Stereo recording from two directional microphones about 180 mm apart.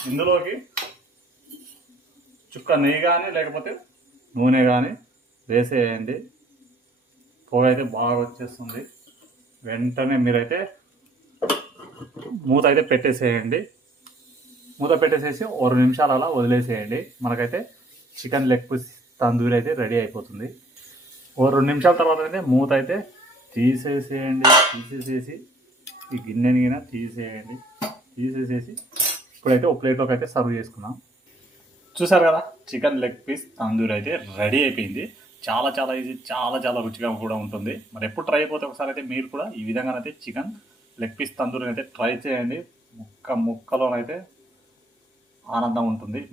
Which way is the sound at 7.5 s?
45° right (ahead or behind).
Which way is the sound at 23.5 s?
15° right (ahead or behind).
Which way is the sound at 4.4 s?
50° right (ahead or behind).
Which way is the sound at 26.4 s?
45° right (ahead or behind).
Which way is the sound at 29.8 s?
25° right (ahead or behind).